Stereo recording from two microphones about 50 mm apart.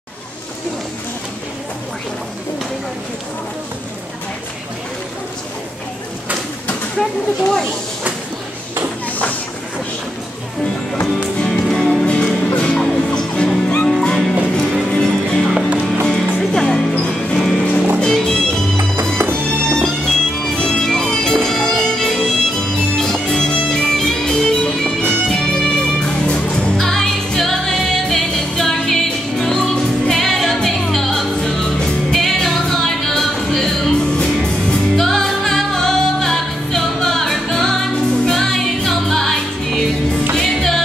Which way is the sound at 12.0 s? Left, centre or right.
Centre.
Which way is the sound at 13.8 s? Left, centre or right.
Centre.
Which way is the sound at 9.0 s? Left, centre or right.
Left.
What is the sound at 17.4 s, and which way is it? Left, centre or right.
Music, centre.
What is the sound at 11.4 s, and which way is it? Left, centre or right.
Music, centre.